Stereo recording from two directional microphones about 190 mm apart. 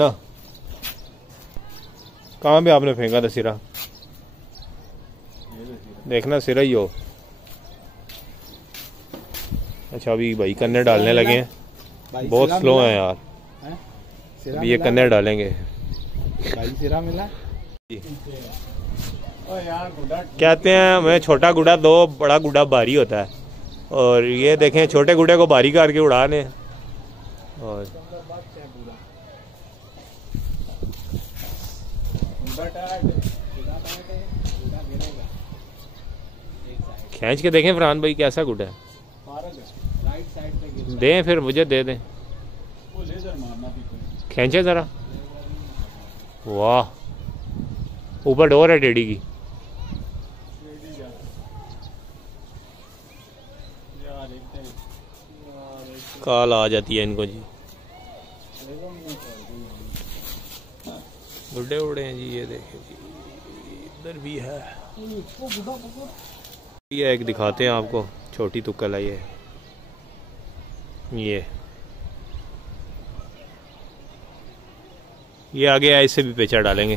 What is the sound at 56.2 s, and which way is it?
Speech, 5° right (ahead or behind).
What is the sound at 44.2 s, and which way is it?
Speech, 5° left (ahead or behind).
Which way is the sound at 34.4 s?
55° left (ahead or behind).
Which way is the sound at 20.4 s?
5° right (ahead or behind).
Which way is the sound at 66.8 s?
10° right (ahead or behind).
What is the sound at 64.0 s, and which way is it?
Speech, centre (ahead or behind).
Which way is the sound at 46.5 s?
10° left (ahead or behind).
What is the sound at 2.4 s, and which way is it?
Speech, centre (ahead or behind).